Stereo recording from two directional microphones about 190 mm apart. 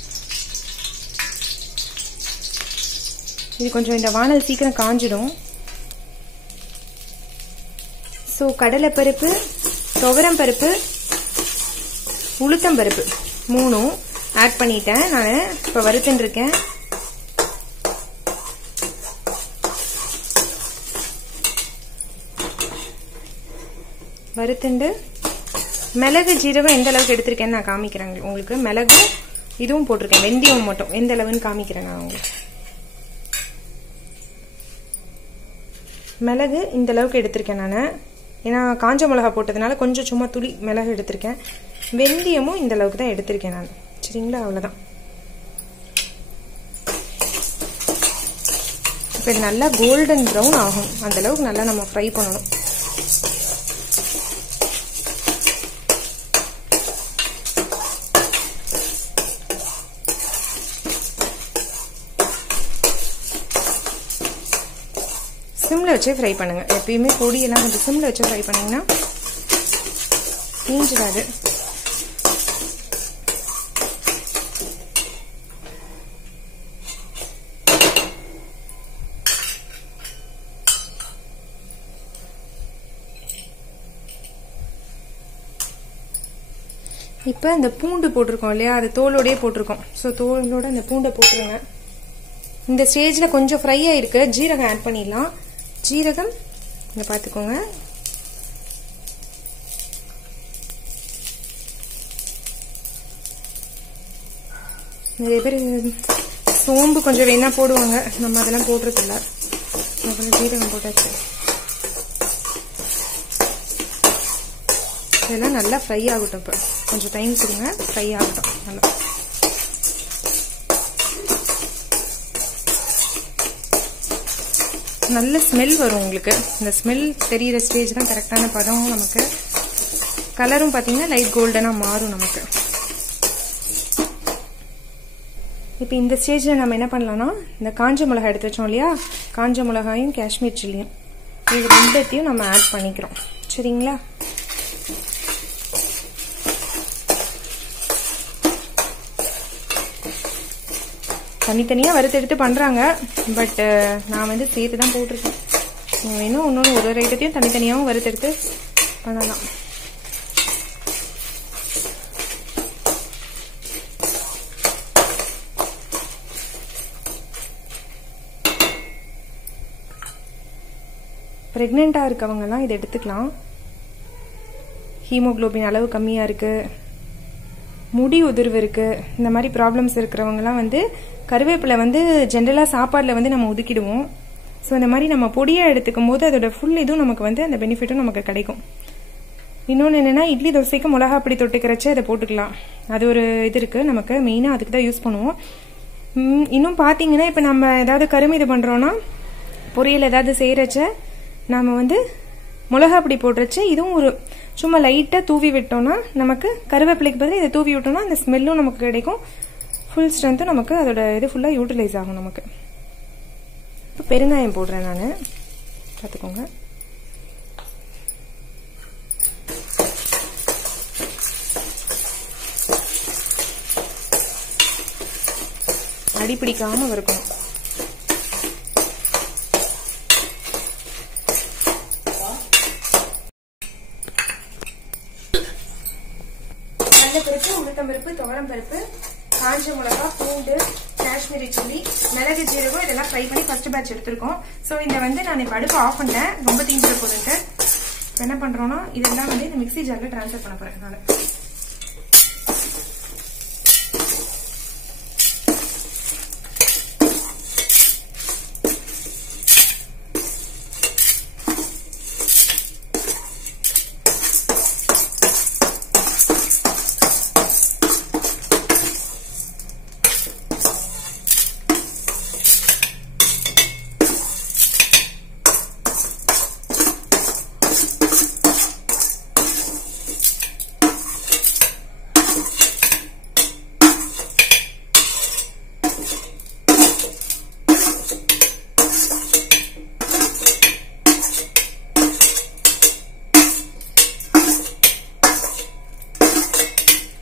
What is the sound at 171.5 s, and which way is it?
A woman's voice, 15° left (ahead or behind).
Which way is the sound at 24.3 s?
10° left (ahead or behind).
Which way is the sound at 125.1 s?
Centre (ahead or behind).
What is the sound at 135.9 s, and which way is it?
Speech, 10° left (ahead or behind).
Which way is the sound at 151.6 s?
Centre (ahead or behind).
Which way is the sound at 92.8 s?
20° left (ahead or behind).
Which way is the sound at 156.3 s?
Centre (ahead or behind).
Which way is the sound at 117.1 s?
10° left (ahead or behind).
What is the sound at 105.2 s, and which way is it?
Speech, 15° left (ahead or behind).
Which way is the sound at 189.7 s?
10° left (ahead or behind).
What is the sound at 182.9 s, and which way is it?
Speech, 10° left (ahead or behind).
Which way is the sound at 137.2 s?
10° left (ahead or behind).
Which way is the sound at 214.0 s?
15° left (ahead or behind).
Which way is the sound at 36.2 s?
10° left (ahead or behind).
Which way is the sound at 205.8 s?
15° left (ahead or behind).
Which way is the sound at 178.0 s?
5° left (ahead or behind).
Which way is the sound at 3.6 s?
10° left (ahead or behind).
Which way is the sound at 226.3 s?
5° left (ahead or behind).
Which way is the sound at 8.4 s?
20° left (ahead or behind).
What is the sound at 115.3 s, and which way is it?
Speech, 10° left (ahead or behind).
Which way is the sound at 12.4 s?
15° left (ahead or behind).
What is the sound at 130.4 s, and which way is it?
Speech, centre (ahead or behind).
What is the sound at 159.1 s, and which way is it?
Speech, 5° left (ahead or behind).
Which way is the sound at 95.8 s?
15° left (ahead or behind).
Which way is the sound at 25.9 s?
10° left (ahead or behind).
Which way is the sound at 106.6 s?
10° left (ahead or behind).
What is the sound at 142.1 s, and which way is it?
Speech, 15° left (ahead or behind).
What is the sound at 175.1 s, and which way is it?
A woman's voice, 10° left (ahead or behind).